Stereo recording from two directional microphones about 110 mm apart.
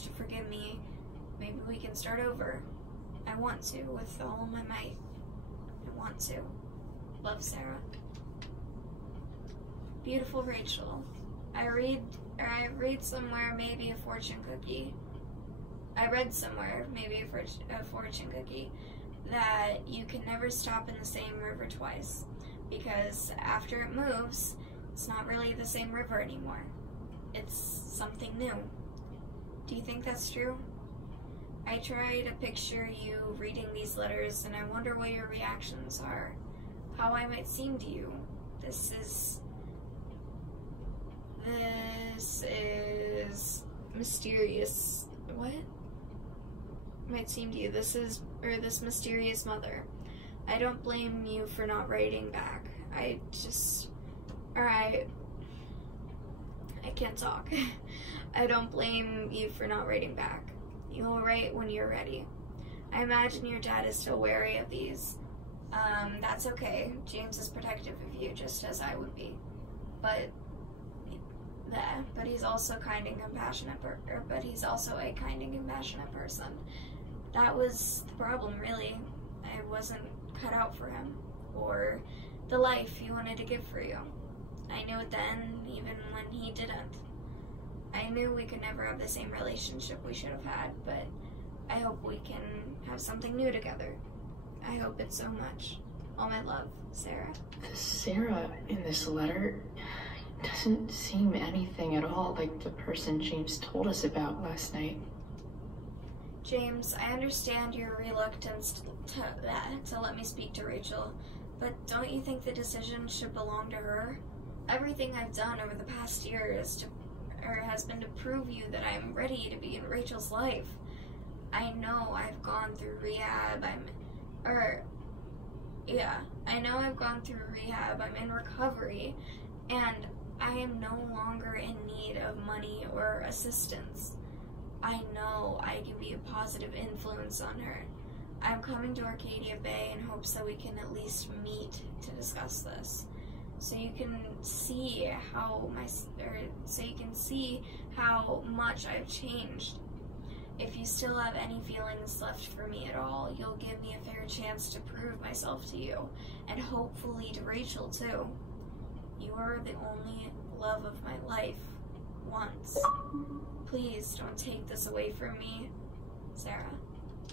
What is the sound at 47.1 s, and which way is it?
A woman's voice, 90° right.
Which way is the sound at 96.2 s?
90° right.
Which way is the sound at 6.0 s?
75° right (ahead or behind).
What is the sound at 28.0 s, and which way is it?
A woman's voice, 70° right (ahead or behind).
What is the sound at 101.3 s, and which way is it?
A man's voice, 5° left (ahead or behind).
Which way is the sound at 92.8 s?
90° right.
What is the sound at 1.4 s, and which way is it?
A woman's voice, 85° right.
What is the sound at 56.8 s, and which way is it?
A woman's voice, 90° right.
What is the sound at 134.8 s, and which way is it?
A woman's voice, 70° right (ahead or behind).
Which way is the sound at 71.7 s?
75° right (ahead or behind).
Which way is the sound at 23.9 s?
70° right (ahead or behind).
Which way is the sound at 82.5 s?
70° right (ahead or behind).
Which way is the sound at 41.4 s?
70° right (ahead or behind).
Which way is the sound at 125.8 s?
70° right (ahead or behind).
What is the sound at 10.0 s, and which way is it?
A woman's voice, 75° right (ahead or behind).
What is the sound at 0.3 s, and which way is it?
Vehicle, 75° right (ahead or behind).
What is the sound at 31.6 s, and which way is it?
A woman's voice, 70° right (ahead or behind).